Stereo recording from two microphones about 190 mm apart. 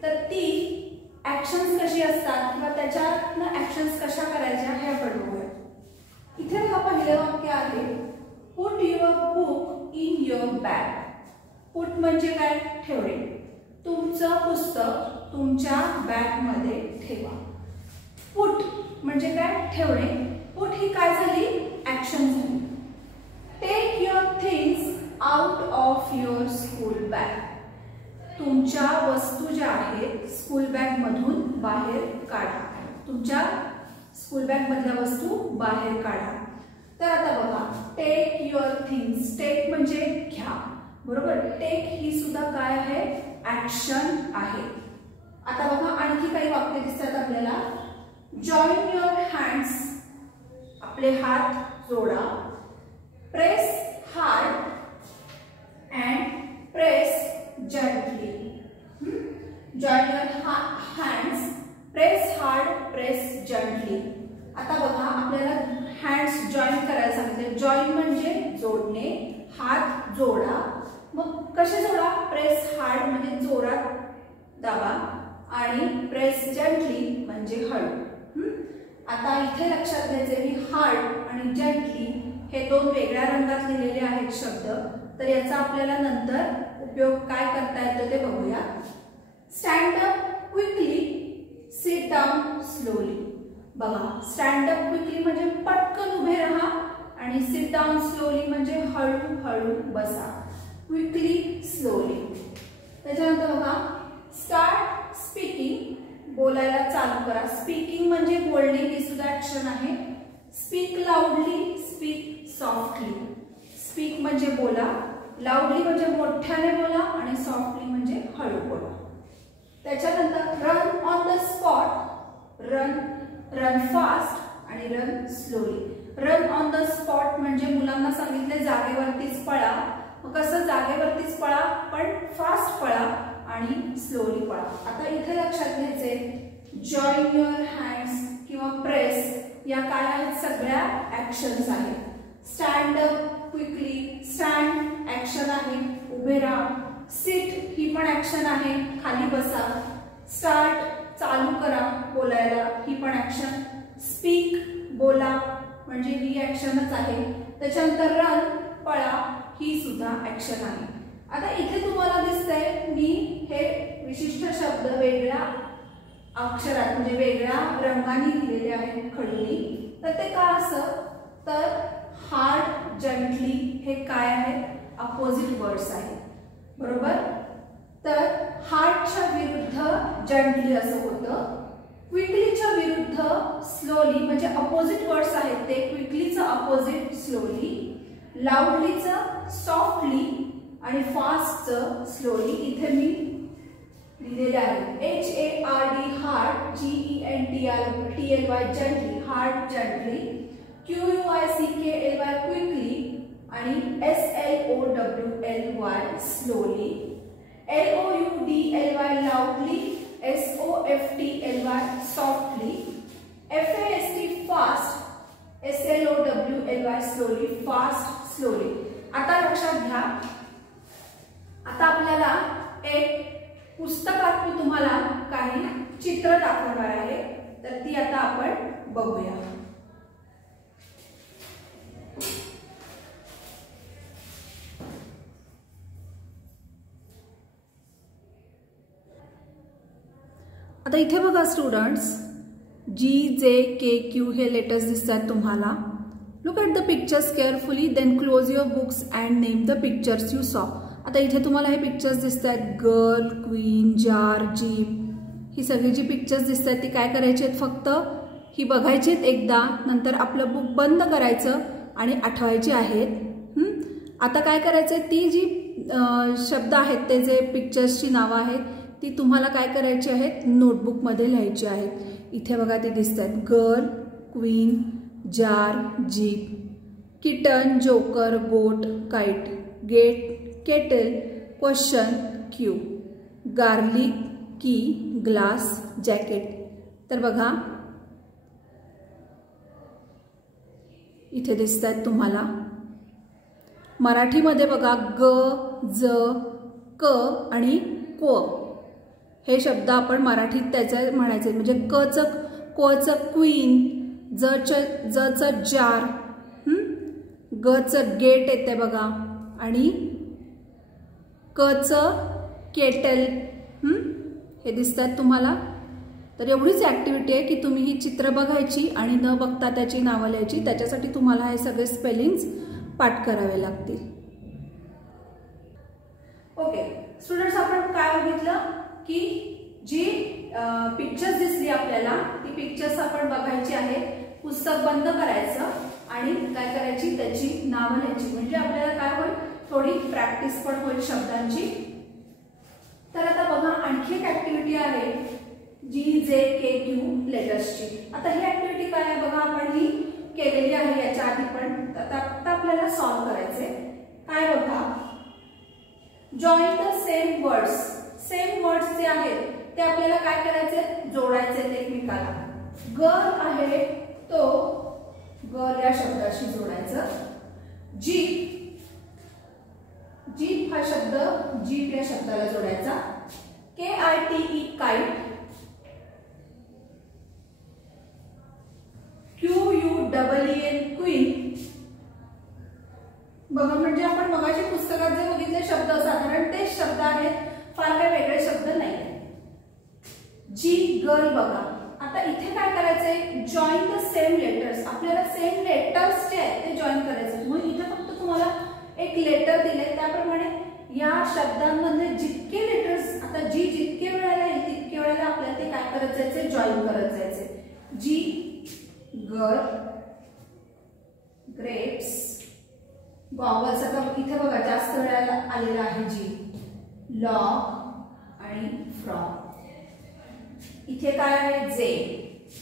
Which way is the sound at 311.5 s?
20° right (ahead or behind).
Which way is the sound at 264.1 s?
20° right (ahead or behind).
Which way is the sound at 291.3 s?
20° right (ahead or behind).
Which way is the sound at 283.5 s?
20° right (ahead or behind).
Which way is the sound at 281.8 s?
20° right (ahead or behind).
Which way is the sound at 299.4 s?
20° right (ahead or behind).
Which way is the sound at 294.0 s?
20° right (ahead or behind).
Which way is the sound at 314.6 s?
25° right (ahead or behind).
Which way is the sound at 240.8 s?
20° right (ahead or behind).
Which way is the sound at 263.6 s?
20° right (ahead or behind).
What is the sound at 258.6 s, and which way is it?
A woman's voice, 20° right (ahead or behind).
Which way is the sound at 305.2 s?
25° right (ahead or behind).